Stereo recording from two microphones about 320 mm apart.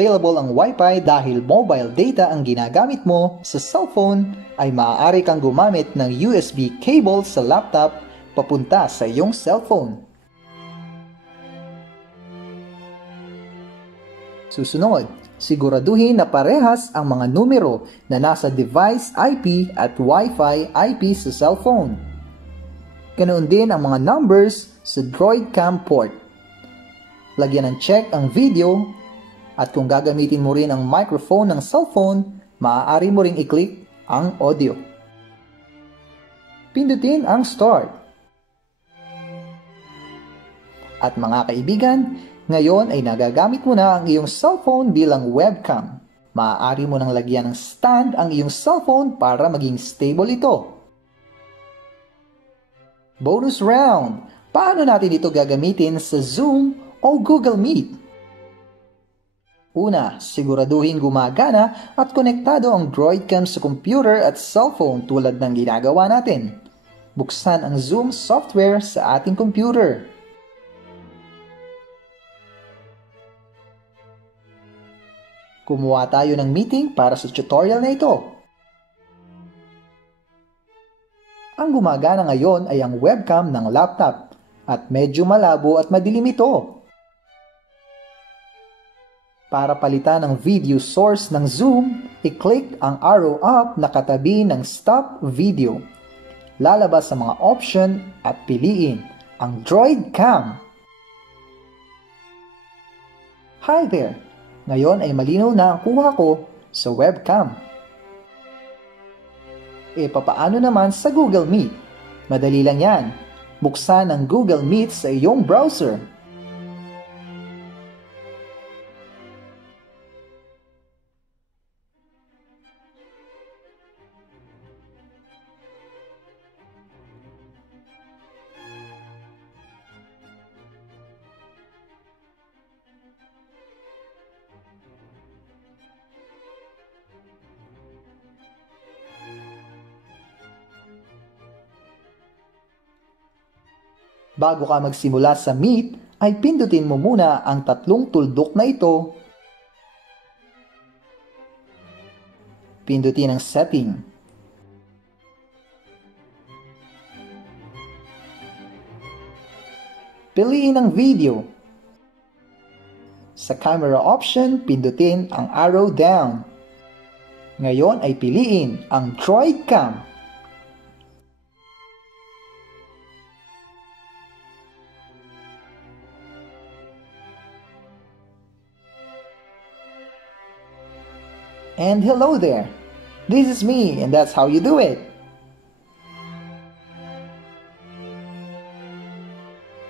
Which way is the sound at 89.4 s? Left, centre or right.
Centre.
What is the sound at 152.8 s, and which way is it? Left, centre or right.
Speech, centre.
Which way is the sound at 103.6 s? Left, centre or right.
Centre.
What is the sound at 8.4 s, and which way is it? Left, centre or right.
Speech, centre.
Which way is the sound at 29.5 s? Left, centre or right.
Centre.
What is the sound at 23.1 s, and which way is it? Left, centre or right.
Speech, centre.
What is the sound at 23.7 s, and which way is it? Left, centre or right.
Speech, centre.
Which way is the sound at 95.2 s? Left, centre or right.
Centre.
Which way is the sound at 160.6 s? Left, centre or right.
Centre.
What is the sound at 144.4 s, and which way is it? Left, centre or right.
A woman's voice, centre.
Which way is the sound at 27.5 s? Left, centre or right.
Centre.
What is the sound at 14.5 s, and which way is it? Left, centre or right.
Speech, centre.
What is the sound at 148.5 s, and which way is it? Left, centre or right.
Speech, centre.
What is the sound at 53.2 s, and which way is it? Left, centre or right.
A woman's voice, centre.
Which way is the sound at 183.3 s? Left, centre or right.
Right.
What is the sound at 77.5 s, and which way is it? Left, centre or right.
Speech, centre.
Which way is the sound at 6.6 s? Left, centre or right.
Right.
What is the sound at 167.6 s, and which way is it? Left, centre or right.
Speech, centre.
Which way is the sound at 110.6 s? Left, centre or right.
Centre.